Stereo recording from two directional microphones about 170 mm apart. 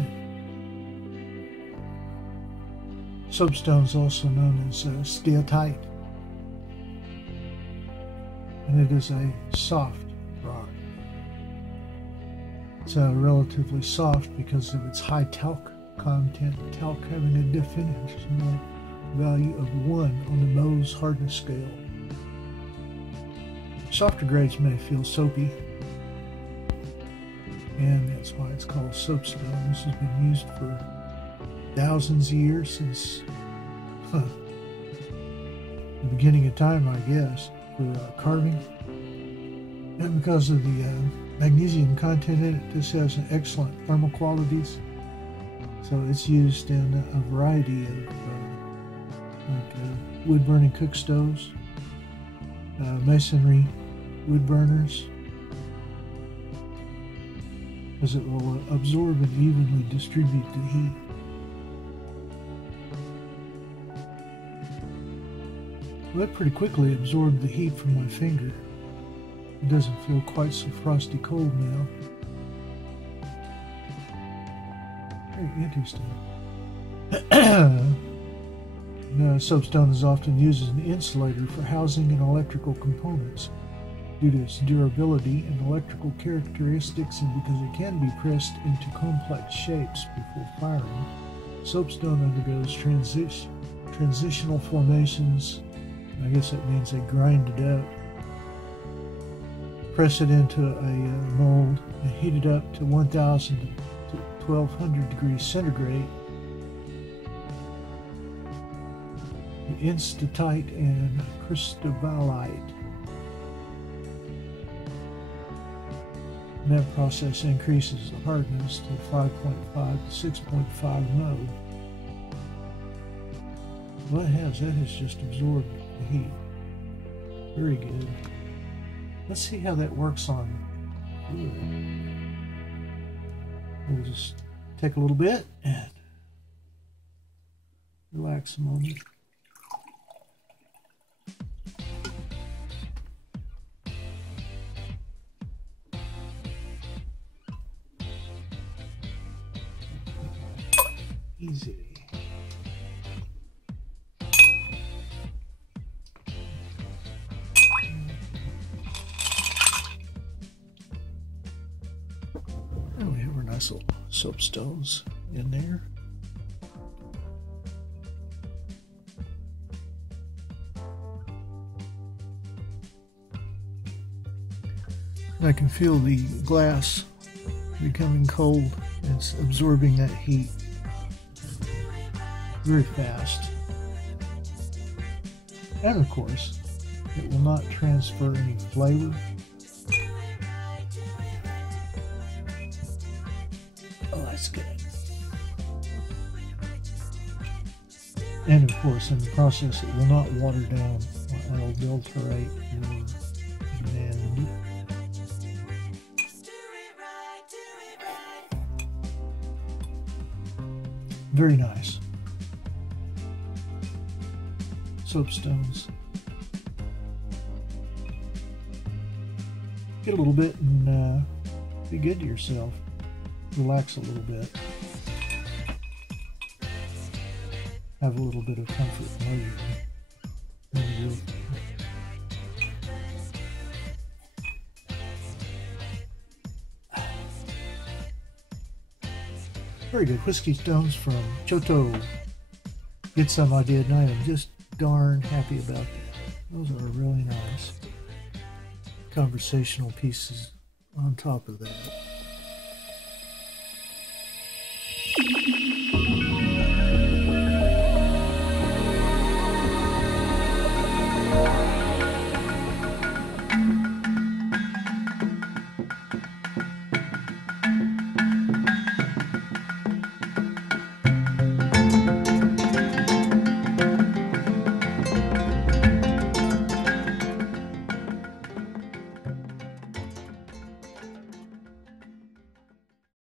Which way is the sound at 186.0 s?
Centre (ahead or behind).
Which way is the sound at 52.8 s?
40° left (ahead or behind).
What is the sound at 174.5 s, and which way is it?
Music, centre (ahead or behind).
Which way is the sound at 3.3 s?
40° left (ahead or behind).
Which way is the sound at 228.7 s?
Centre (ahead or behind).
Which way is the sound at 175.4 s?
65° left (ahead or behind).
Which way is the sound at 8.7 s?
40° left (ahead or behind).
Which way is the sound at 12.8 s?
40° left (ahead or behind).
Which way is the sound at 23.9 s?
45° left (ahead or behind).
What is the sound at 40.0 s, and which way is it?
Speech, 35° left (ahead or behind).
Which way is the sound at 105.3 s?
40° left (ahead or behind).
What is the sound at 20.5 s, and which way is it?
Speech, 40° left (ahead or behind).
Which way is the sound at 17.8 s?
40° left (ahead or behind).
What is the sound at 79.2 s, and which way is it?
Speech, 35° left (ahead or behind).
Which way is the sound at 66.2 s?
40° left (ahead or behind).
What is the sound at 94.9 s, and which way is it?
Speech, 40° left (ahead or behind).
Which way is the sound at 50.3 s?
40° left (ahead or behind).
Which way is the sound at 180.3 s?
Centre (ahead or behind).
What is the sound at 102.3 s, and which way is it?
Speech, 40° left (ahead or behind).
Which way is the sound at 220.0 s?
40° left (ahead or behind).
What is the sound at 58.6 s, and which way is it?
Speech, 40° left (ahead or behind).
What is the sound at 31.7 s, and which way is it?
Speech, 45° left (ahead or behind).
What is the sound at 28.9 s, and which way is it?
Speech, 45° left (ahead or behind).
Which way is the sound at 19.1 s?
45° left (ahead or behind).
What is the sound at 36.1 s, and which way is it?
Speech, 45° left (ahead or behind).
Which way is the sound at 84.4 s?
35° left (ahead or behind).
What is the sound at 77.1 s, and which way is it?
Speech, 40° left (ahead or behind).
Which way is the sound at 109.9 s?
40° left (ahead or behind).